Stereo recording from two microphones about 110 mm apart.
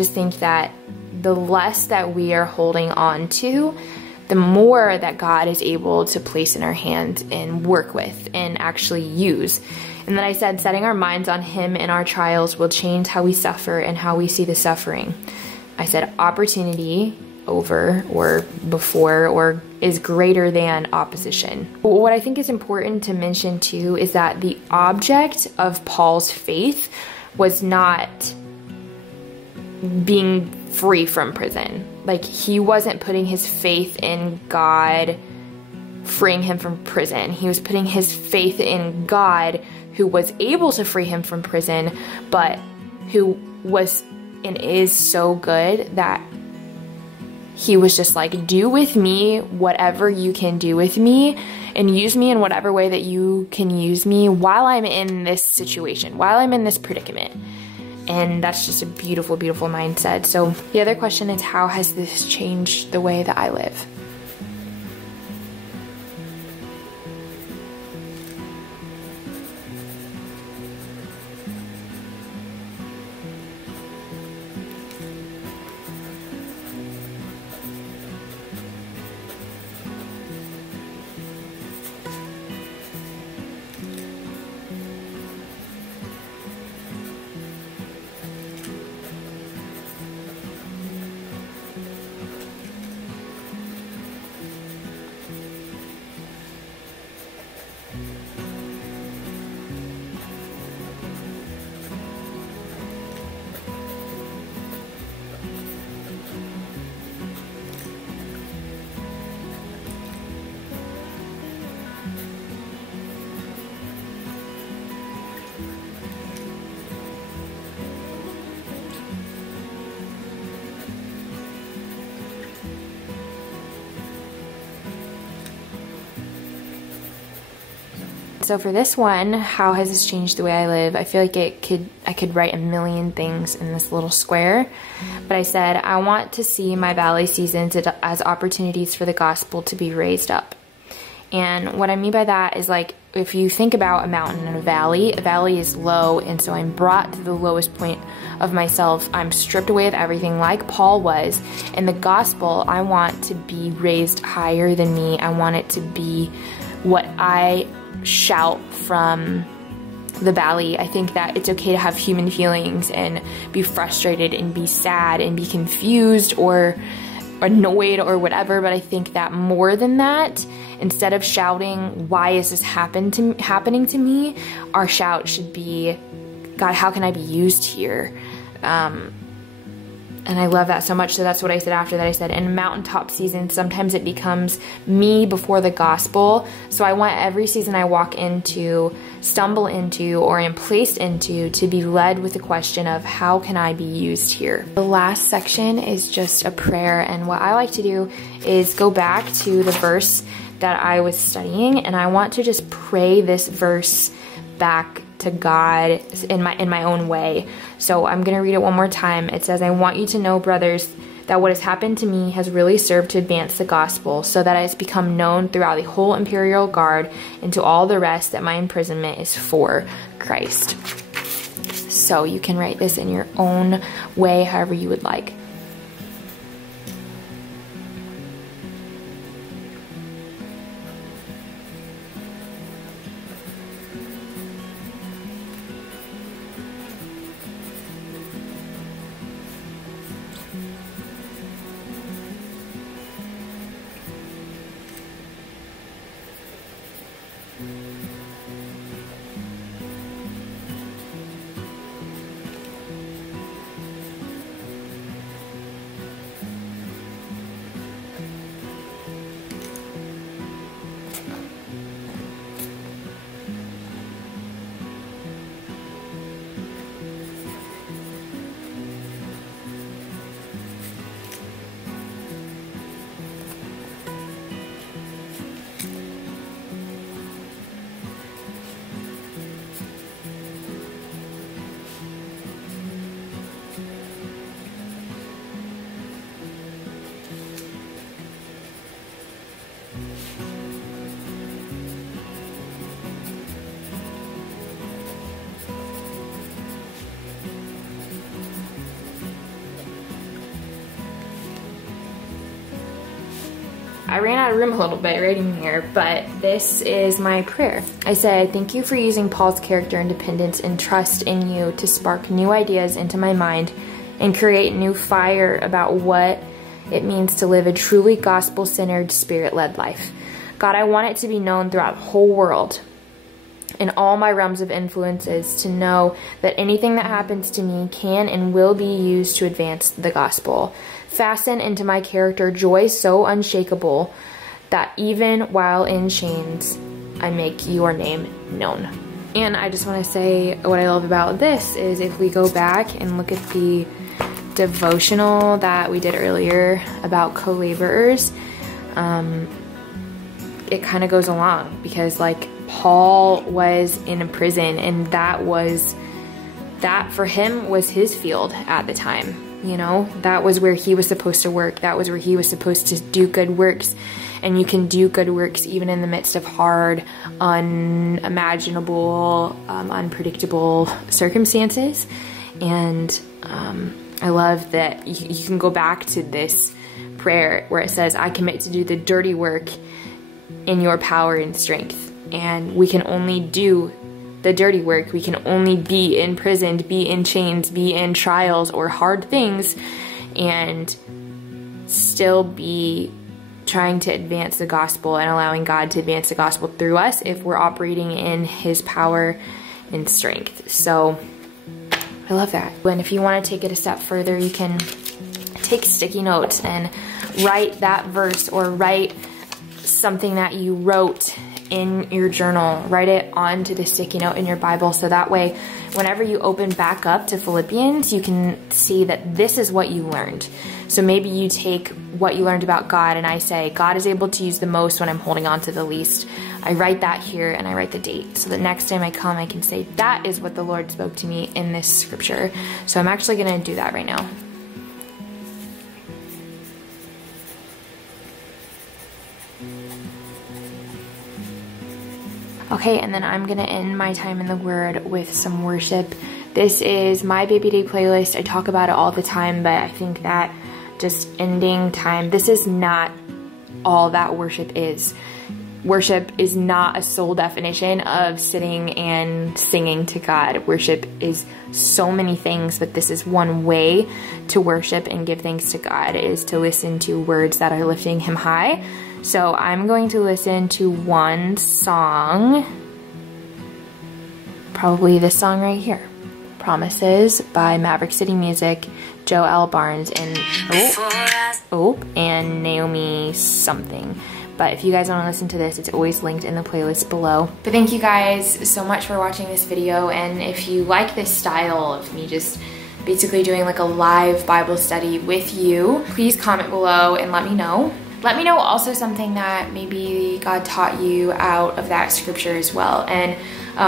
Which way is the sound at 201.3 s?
20° right (ahead or behind).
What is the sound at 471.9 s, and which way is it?
A woman's voice, 40° right (ahead or behind).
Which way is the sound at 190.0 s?
20° right (ahead or behind).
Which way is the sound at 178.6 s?
20° right (ahead or behind).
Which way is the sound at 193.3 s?
15° right (ahead or behind).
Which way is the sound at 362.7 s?
20° left (ahead or behind).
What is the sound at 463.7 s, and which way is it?
A woman's voice, 25° right (ahead or behind).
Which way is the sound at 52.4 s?
30° right (ahead or behind).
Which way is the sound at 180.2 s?
20° right (ahead or behind).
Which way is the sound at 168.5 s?
20° right (ahead or behind).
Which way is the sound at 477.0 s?
20° right (ahead or behind).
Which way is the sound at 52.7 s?
20° right (ahead or behind).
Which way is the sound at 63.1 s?
15° right (ahead or behind).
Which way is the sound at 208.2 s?
30° right (ahead or behind).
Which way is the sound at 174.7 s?
20° right (ahead or behind).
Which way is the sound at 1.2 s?
20° right (ahead or behind).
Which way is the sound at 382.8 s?
20° right (ahead or behind).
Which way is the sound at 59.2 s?
20° right (ahead or behind).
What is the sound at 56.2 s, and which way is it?
Speech, 25° right (ahead or behind).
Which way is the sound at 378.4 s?
25° right (ahead or behind).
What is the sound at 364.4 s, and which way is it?
Speech, 25° right (ahead or behind).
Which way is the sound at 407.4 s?
5° left (ahead or behind).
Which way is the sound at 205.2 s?
45° right (ahead or behind).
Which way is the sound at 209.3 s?
45° right (ahead or behind).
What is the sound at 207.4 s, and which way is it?
Speech, 15° right (ahead or behind).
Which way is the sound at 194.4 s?
55° right (ahead or behind).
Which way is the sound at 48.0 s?
15° right (ahead or behind).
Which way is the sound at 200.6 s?
35° right (ahead or behind).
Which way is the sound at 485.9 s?
25° right (ahead or behind).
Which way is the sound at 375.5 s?
40° right (ahead or behind).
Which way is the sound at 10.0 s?
25° right (ahead or behind).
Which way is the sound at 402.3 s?
15° right (ahead or behind).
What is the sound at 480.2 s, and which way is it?
A woman's voice, centre (ahead or behind).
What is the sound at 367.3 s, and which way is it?
Speech, 20° right (ahead or behind).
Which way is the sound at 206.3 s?
30° right (ahead or behind).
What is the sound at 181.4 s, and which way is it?
Speech, 40° right (ahead or behind).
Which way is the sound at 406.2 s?
20° right (ahead or behind).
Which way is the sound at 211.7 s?
15° right (ahead or behind).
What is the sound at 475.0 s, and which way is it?
A woman's voice, 20° right (ahead or behind).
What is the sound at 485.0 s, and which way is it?
A woman's voice, 40° right (ahead or behind).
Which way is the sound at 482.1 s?
25° right (ahead or behind).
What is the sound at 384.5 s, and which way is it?
Speech, 20° right (ahead or behind).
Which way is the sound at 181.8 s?
15° right (ahead or behind).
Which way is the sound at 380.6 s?
20° right (ahead or behind).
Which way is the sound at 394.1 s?
20° right (ahead or behind).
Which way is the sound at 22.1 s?
15° right (ahead or behind).